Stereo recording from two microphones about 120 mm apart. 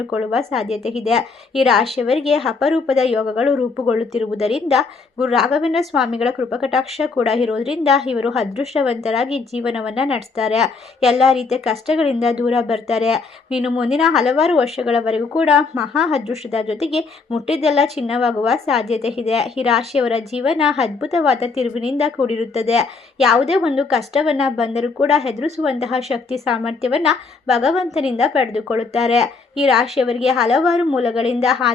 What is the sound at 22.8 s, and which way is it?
A woman's voice, centre (ahead or behind).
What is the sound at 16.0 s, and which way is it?
A woman's voice, centre (ahead or behind).